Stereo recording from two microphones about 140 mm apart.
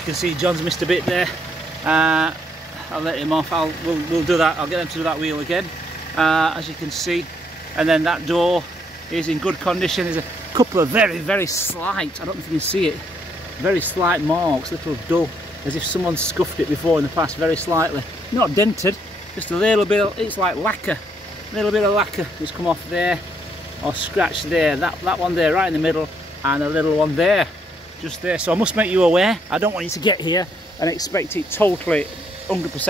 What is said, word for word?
You can see John's missed a bit there. Uh, I'll let him off. I'll we'll, we'll do that. I'll get him to do that wheel again, uh, as you can see. And then that door is in good condition. There's a couple of very very slight, I don't know if you can see it, very slight marks, little dull, as if someone scuffed it before in the past, very slightly. Not dented, just a little bit of, it's like lacquer, a little bit of lacquer that's come off there, or scratched there. That that one there right in the middle, and a little one there, just there. So I must make you aware. I don't want you to get here and expect it totally one hundred percent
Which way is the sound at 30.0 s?
30° left (ahead or behind).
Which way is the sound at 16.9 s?
20° right (ahead or behind).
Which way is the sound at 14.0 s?
15° right (ahead or behind).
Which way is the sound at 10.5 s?
25° right (ahead or behind).